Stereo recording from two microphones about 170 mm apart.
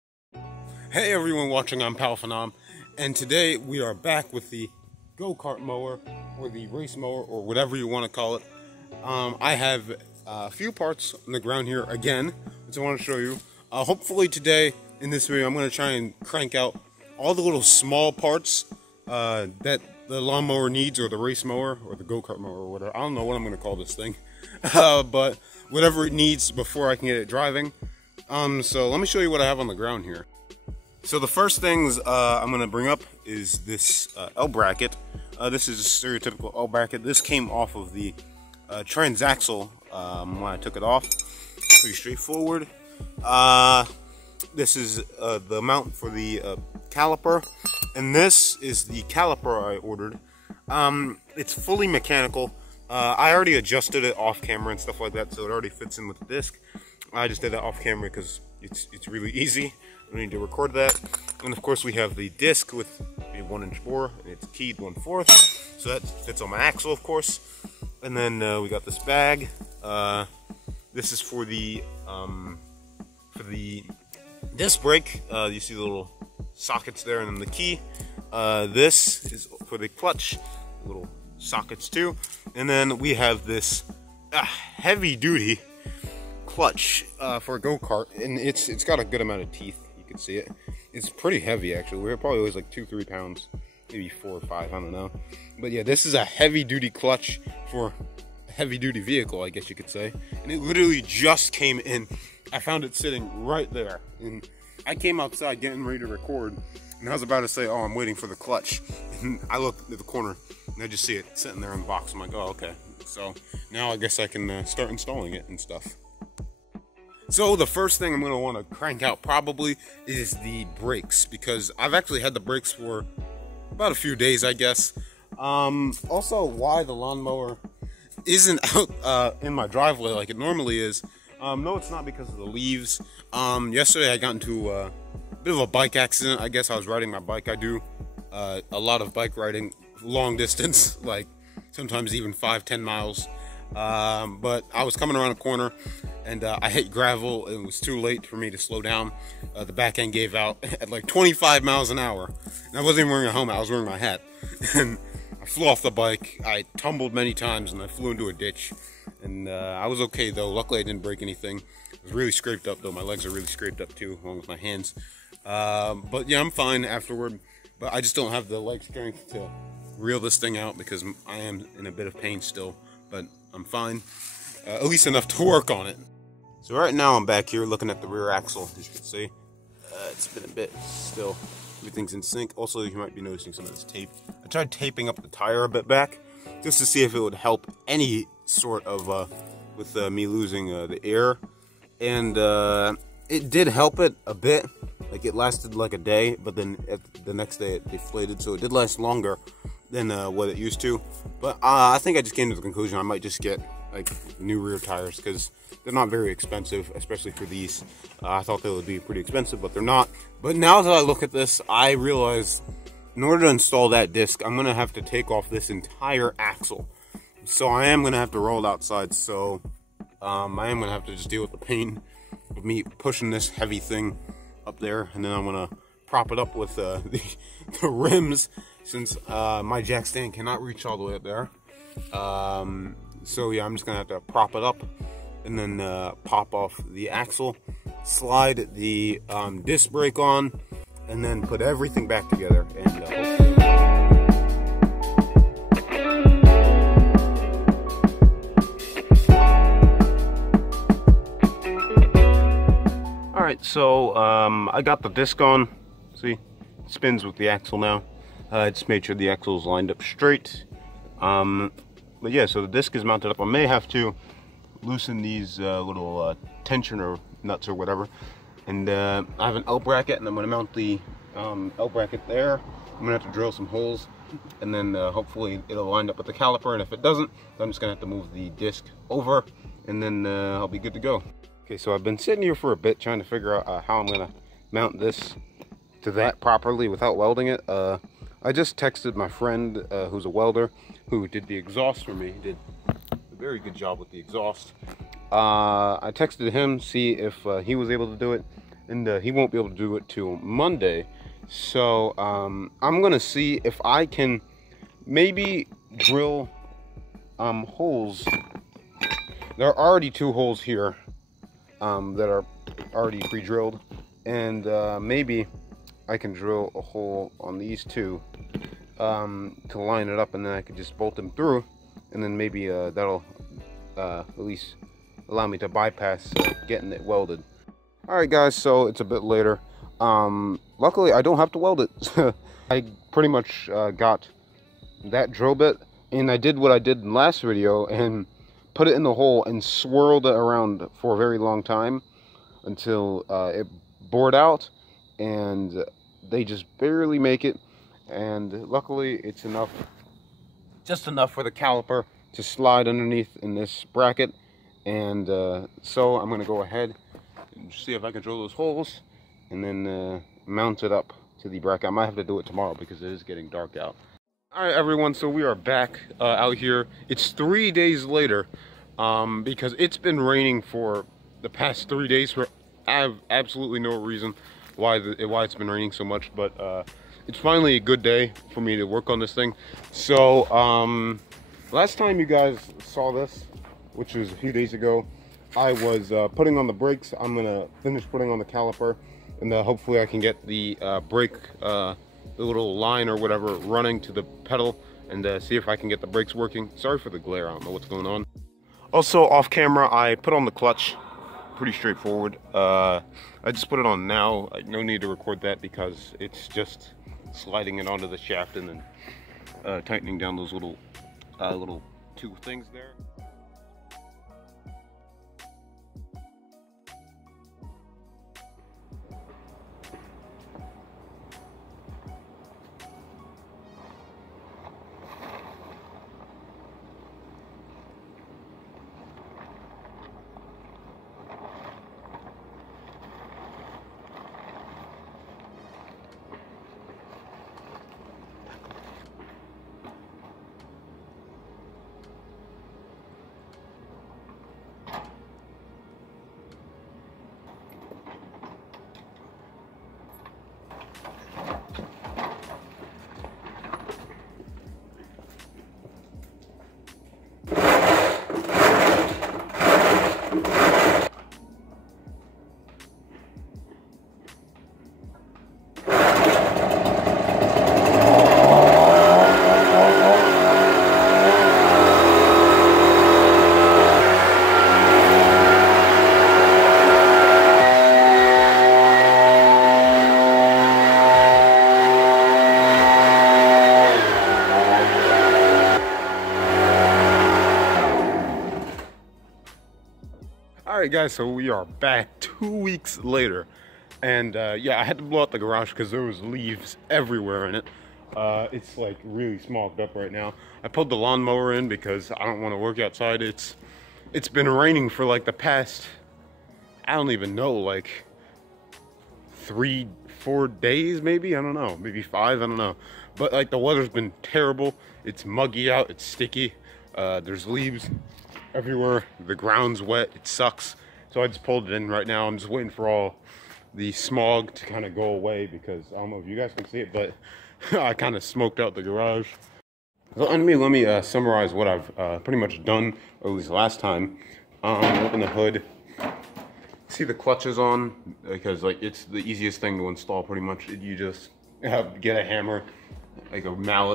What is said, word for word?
Hey everyone watching, I'm Palphenom, and today we are back with the go-kart mower, or the race mower, or whatever you want to call it. Um, I have a few parts on the ground here again, which I want to show you. Uh, hopefully today, in this video, I'm going to try and crank out all the little small parts uh, that the lawnmower needs, or the race mower, or the go-kart mower, or whatever. I don't know what I'm going to call this thing, uh, but whatever it needs before I can get it driving. Um, so let me show you what I have on the ground here. So the first things uh, I'm going to bring up is this uh, L bracket. Uh, this is a stereotypical L bracket. This came off of the uh, transaxle um, when I took it off. Pretty straightforward. Uh, this is uh, the mount for the uh, caliper, and this is the caliper I ordered. Um, it's fully mechanical. Uh, I already adjusted it off camera and stuff like that, so it already fits in with the disc. I just did that off camera because it's it's really easy. I need to record that. And of course we have the disc with a one inch bore, and it's keyed one fourth, so that fits on my axle, of course. And then uh, we got this bag. Uh, this is for the um, for the disc brake. Uh, you see the little sockets there, and then the key. Uh, this is for the clutch, little sockets too. And then we have this uh, heavy duty clutch uh, for a go-kart, and it's it's got a good amount of teeth. You can see it. It's pretty heavy actually. We're probably weighs like two, three pounds, maybe four or five. I don't know. But yeah, this is a heavy-duty clutch for a heavy-duty vehicle, I guess you could say. And it literally just came in. I found it sitting right there, and I came outside getting ready to record, and I was about to say, "Oh, I'm waiting for the clutch." And I looked at the corner, and I just see it sitting there in the box. I'm like, "Oh, okay." So now I guess I can uh, start installing it and stuff. So the first thing I'm going to want to crank out probably is the brakes, because I've actually had the brakes for about a few days, I guess. Um, also, why the lawnmower isn't out uh, in my driveway like it normally is. Um, no, it's not because of the leaves. Um, yesterday I got into uh, a bit of a bike accident. I guess I was riding my bike. I do uh, a lot of bike riding, long distance, like sometimes even five, ten miles. Um, but I was coming around a corner, and uh, I hit gravel. It was too late for me to slow down. Uh, the back end gave out at like twenty-five miles an hour. And I wasn't even wearing a helmet. I was wearing my hat. And I flew off the bike. I tumbled many times, and I flew into a ditch. And uh, I was okay, though. Luckily, I didn't break anything. I was really scraped up, though. My legs are really scraped up, too, along with my hands. Um, but, yeah, I'm fine afterward. But I just don't have the leg strength to reel this thing out, because I am in a bit of pain still. But I'm fine, uh, at least enough to work on it. So right now I'm back here looking at the rear axle, as you can see. Uh, it's been a bit still. Everything's in sync. Also, you might be noticing some of this tape. I tried taping up the tire a bit back, just to see if it would help any sort of, uh, with uh, me losing uh, the air. And uh, it did help it a bit. Like, it lasted like a day, but then at the next day it deflated, so it did last longer than uh, what it used to. But uh, I think I just came to the conclusion I might just get like new rear tires, because they're not very expensive, especially for these. uh, I thought they would be pretty expensive, but they're not. But now that I look at this, I realize in order to install that disc, I'm gonna have to take off this entire axle. So I am gonna have to roll it outside. So um, I am gonna have to just deal with the pain of me pushing this heavy thing up there, and then I'm gonna prop it up with uh, the, the rims, since uh, my jack stand cannot reach all the way up there. Um, so yeah, I'm just gonna have to prop it up, and then uh, pop off the axle, slide the um, disc brake on, and then put everything back together, and uh, hopefully Alright, so um, I got the disc on. See, it spins with the axle now. Uh, I just made sure the axle is lined up straight. Um, but yeah, so the disc is mounted up. I may have to loosen these uh, little uh, tensioner nuts or whatever. And uh, I have an L bracket, and I'm going to mount the um, L bracket there. I'm going to have to drill some holes, and then uh, hopefully it'll line up with the caliper. And if it doesn't, then I'm just going to have to move the disc over, and then uh, I'll be good to go. Okay, so I've been sitting here for a bit trying to figure out uh, how I'm going to mount this to that properly without welding it. Uh, I just texted my friend uh, who's a welder who did the exhaust for me. He did a very good job with the exhaust. Uh, I texted him, see if uh, he was able to do it, and uh, he won't be able to do it till Monday. So um, I'm gonna see if I can maybe drill um, holes. There are already two holes here um, that are already pre-drilled, and uh, maybe I can drill a hole on these two um, to line it up, and then I could just bolt them through, and then maybe uh, that'll uh, at least allow me to bypass uh, getting it welded. Alright guys, so it's a bit later. Um, luckily I don't have to weld it. I pretty much uh, got that drill bit, and I did what I did in the last video and put it in the hole and swirled it around for a very long time until uh, it bored out, and they just barely make it, and luckily it's enough, just enough for the caliper to slide underneath in this bracket. And uh, so I'm gonna go ahead and see if I can drill those holes and then uh, mount it up to the bracket. I might have to do it tomorrow because it is getting dark out. All right everyone, so we are back uh, out here. It's three days later um, because it's been raining for the past three days for I have absolutely no reason why the, why it's been raining so much, but uh, it's finally a good day for me to work on this thing. So um, last time you guys saw this, which was a few days ago, I was uh, putting on the brakes. I'm gonna finish putting on the caliper, and uh, hopefully I can get the uh, brake, uh, the little line or whatever running to the pedal, and uh, see if I can get the brakes working. Sorry for the glare, I don't know what's going on. Also off camera, I put on the clutch. Pretty straightforward. Uh, I just put it on now. No need to record that because it's just sliding it onto the shaft and then uh, tightening down those little, uh, little two things there. Alright guys, so we are back two weeks later, and uh, yeah, I had to blow out the garage because there was leaves everywhere in it. Uh, it's like really smogged up right now. I pulled the lawnmower in because I don't want to work outside. It's it's been raining for like the past, I don't even know, like three, four days maybe? I don't know, maybe five, I don't know. But like the weather's been terrible. It's muggy out, it's sticky, uh, there's leaves everywhere, the ground's wet, it sucks. So I just pulled it in right now. I'm just waiting for all the smog to kind of go away because I don't know if you guys can see it, but I kind of smoked out the garage. So let me, let me uh, summarize what I've uh, pretty much done, or at least last time. Um, open the hood. See the clutches on, because like it's the easiest thing to install pretty much. You just uh, get a hammer, like a mallet,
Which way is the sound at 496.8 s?
20° right (ahead or behind).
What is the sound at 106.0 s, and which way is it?
Speech, 5° left (ahead or behind).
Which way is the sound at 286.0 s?
15° right (ahead or behind).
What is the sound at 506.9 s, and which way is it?
Speech, 15° right (ahead or behind).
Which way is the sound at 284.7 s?
15° right (ahead or behind).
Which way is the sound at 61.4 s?
Centre (ahead or behind).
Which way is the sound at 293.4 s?
25° right (ahead or behind).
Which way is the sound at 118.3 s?
10° right (ahead or behind).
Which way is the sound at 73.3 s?
Centre (ahead or behind).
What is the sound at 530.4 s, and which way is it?
Speech, 15° right (ahead or behind).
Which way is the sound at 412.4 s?
Centre (ahead or behind).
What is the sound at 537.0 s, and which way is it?
A man's voice, 10° right (ahead or behind).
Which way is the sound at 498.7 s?
60° right (ahead or behind).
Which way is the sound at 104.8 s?
15° right (ahead or behind).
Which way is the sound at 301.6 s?
15° right (ahead or behind).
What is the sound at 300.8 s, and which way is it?
Speech, 30° right (ahead or behind).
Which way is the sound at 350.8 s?
25° right (ahead or behind).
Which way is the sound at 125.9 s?
25° left (ahead or behind).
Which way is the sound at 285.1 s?
5° left (ahead or behind).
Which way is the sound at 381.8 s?
50° right (ahead or behind).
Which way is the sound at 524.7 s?
50° right (ahead or behind).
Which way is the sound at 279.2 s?
20° right (ahead or behind).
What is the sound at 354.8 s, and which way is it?
Speech, 10° right (ahead or behind).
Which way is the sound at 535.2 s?
5° right (ahead or behind).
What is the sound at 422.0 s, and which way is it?
Music, centre (ahead or behind).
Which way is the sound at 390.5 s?
10° right (ahead or behind).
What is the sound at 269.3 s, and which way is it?
Speech, 25° right (ahead or behind).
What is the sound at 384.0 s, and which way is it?
Speech, 45° right (ahead or behind).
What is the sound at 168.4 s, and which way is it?
Speech, 25° left (ahead or behind).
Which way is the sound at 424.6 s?
20° right (ahead or behind).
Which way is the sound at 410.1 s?
20° right (ahead or behind).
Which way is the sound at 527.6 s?
20° right (ahead or behind).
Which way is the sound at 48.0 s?
5° left (ahead or behind).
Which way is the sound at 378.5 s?
15° right (ahead or behind).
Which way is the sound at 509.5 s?
15° right (ahead or behind).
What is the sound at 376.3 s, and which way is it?
Speech, 5° right (ahead or behind).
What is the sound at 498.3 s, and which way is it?
Speech, 45° right (ahead or behind).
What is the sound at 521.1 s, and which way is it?
Speech, 10° right (ahead or behind).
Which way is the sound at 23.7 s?
Centre (ahead or behind).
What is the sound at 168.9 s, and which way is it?
Speech, 10° left (ahead or behind).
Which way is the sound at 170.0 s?
5° right (ahead or behind).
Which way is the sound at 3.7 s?
10° left (ahead or behind).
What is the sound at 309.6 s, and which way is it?
Speech, 20° right (ahead or behind).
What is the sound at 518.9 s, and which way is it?
Speech, 25° right (ahead or behind).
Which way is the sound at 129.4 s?
15° right (ahead or behind).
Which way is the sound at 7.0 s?
30° left (ahead or behind).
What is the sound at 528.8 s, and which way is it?
Speech, 25° right (ahead or behind).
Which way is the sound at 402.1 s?
15° right (ahead or behind).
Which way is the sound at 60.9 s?
20° right (ahead or behind).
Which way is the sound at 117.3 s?
Centre (ahead or behind).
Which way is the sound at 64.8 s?
5° left (ahead or behind).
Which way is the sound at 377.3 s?
15° right (ahead or behind).